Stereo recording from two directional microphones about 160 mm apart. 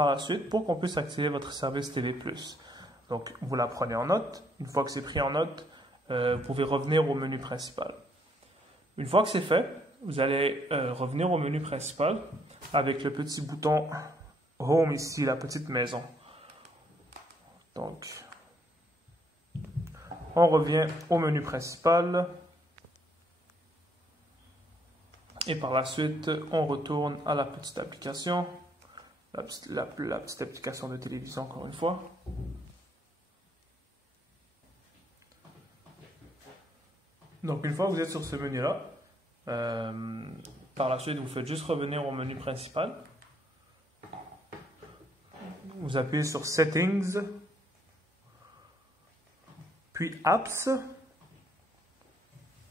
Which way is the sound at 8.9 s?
35° right (ahead or behind).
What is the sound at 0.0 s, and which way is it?
Speech, 30° right (ahead or behind).